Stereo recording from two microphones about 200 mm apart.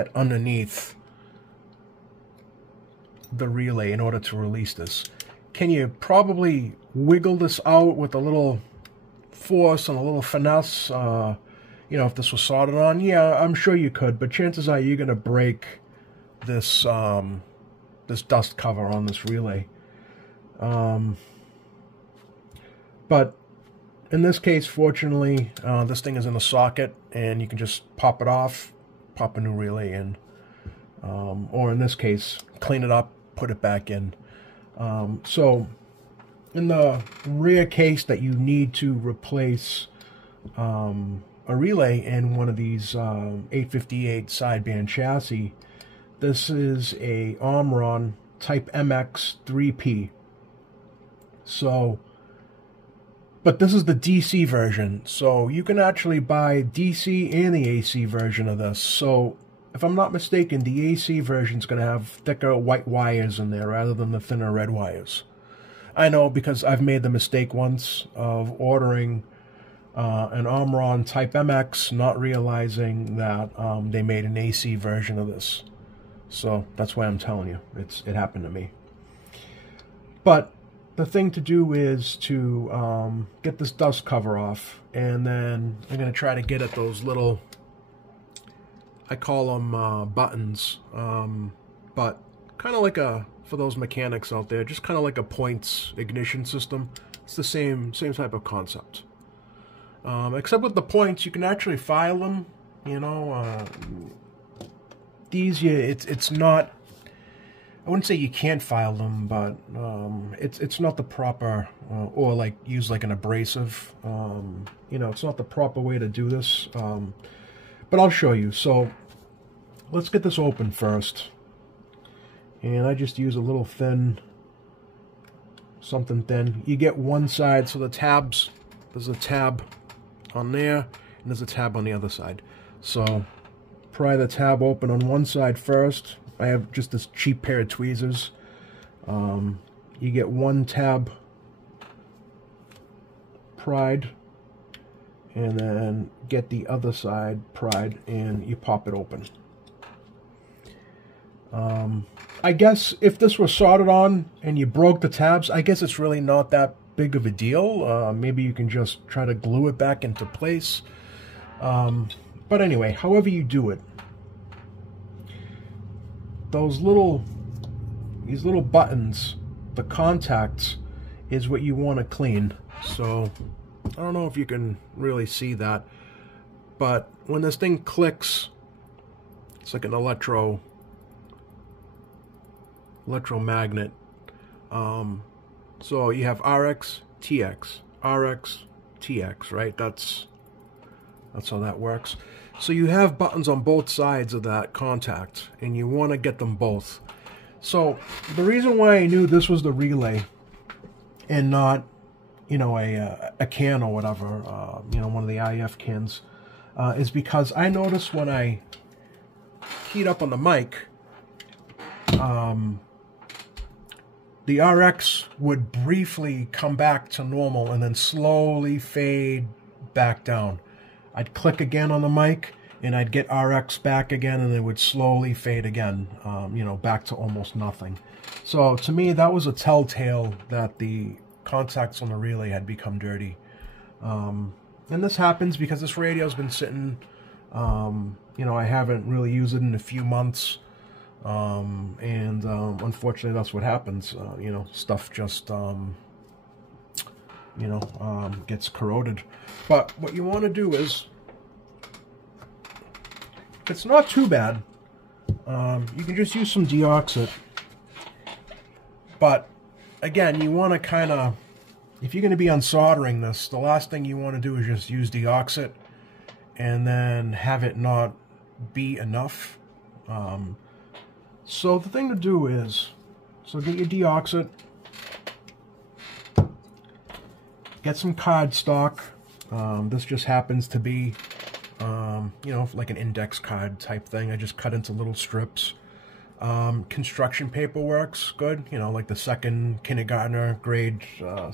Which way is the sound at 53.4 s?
40° right (ahead or behind).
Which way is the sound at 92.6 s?
55° right (ahead or behind).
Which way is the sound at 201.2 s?
40° right (ahead or behind).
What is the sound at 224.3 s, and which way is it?
Speech, 45° right (ahead or behind).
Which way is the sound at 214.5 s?
45° right (ahead or behind).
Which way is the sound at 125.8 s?
35° right (ahead or behind).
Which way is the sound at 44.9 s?
40° right (ahead or behind).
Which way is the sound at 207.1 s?
40° right (ahead or behind).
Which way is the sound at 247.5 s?
35° right (ahead or behind).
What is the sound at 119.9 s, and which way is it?
Speech, 35° right (ahead or behind).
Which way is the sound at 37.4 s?
40° right (ahead or behind).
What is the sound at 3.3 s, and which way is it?
Speech, 50° right (ahead or behind).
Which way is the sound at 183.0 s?
45° right (ahead or behind).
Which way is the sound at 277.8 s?
35° right (ahead or behind).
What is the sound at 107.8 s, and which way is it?
Speech, 50° right (ahead or behind).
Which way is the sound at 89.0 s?
55° right (ahead or behind).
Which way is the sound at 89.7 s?
45° right (ahead or behind).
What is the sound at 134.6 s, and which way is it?
Speech, 40° right (ahead or behind).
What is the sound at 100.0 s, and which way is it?
Speech, 55° right (ahead or behind).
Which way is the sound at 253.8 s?
45° right (ahead or behind).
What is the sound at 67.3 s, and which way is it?
Speech, 45° right (ahead or behind).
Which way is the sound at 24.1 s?
45° right (ahead or behind).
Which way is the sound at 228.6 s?
35° right (ahead or behind).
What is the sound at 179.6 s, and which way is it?
Speech, 50° right (ahead or behind).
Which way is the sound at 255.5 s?
40° right (ahead or behind).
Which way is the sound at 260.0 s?
55° right (ahead or behind).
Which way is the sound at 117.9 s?
40° right (ahead or behind).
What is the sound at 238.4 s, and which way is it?
Speech, 45° right (ahead or behind).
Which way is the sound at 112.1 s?
45° right (ahead or behind).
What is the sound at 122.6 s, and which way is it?
Speech, 40° right (ahead or behind).